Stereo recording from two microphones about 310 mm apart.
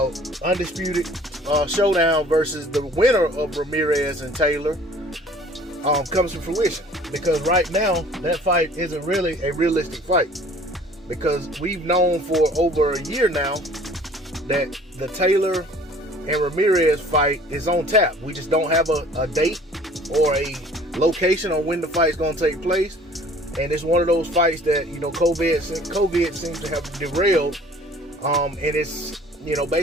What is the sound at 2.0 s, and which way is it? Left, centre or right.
Speech, centre.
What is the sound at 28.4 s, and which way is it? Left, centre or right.
Speech, right.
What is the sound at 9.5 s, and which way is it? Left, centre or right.
Speech, centre.